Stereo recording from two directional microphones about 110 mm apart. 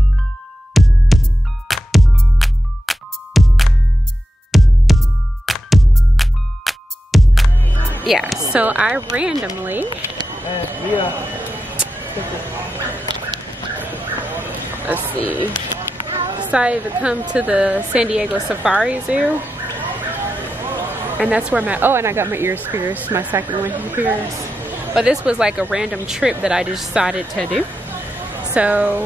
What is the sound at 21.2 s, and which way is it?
Speech, 15° right (ahead or behind).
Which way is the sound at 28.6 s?
10° right (ahead or behind).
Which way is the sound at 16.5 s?
10° right (ahead or behind).